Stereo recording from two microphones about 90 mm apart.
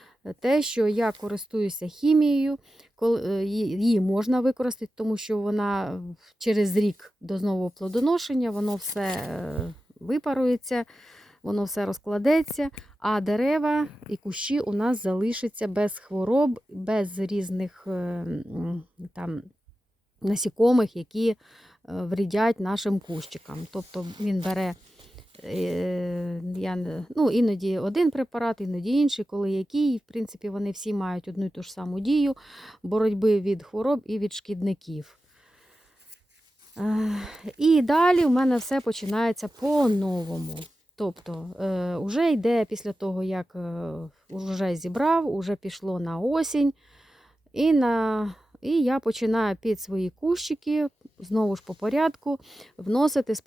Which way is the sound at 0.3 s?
5° right (ahead or behind).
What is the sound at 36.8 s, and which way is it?
Speech, 5° right (ahead or behind).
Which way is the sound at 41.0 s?
Centre (ahead or behind).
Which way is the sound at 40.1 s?
55° right (ahead or behind).